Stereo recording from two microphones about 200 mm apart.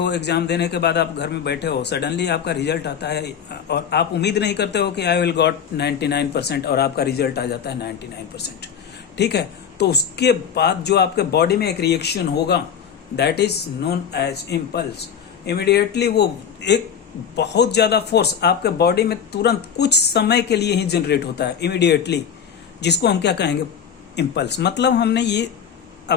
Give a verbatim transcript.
तो एग्जाम देने के बाद आप घर में बैठे हो, सडनली आपका रिजल्ट आता है और आप उम्मीद नहीं करते हो कि I will got ninety nine percent और आपका रिजल्ट आ जाता है नाइन्टी नाइन परसेंट। ठीक है, तो उसके बाद जो आपके बॉडी में एक रिएक्शन होगा that is known as impulse. Immediately वो एक बहुत ज्यादा फोर्स आपके बॉडी में तुरंत कुछ समय के लिए ही जनरेट होता है इमीडिएटली, जिसको हम क्या कहेंगे, इम्पल्स। मतलब हमने ये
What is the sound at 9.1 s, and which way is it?
A man's voice, 55° left (ahead or behind).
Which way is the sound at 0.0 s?
60° left (ahead or behind).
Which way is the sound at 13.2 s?
55° left (ahead or behind).